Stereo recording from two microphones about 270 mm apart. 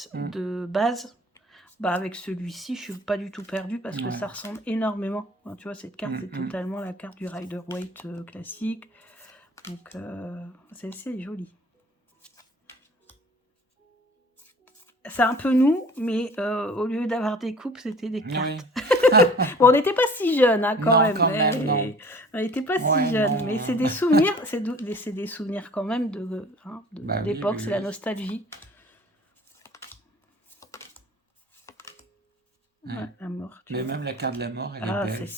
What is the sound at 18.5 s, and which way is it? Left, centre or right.
Chuckle, centre.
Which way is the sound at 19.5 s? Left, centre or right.
Centre.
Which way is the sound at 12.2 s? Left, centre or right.
Centre.